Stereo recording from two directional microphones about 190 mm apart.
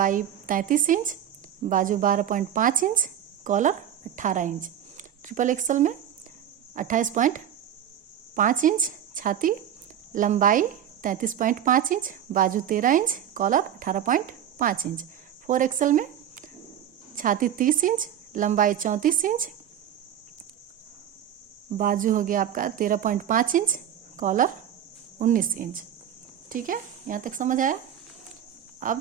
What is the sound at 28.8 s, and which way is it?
A woman's voice, 45° right (ahead or behind).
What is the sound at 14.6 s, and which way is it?
A woman's voice, 45° right (ahead or behind).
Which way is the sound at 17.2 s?
45° right (ahead or behind).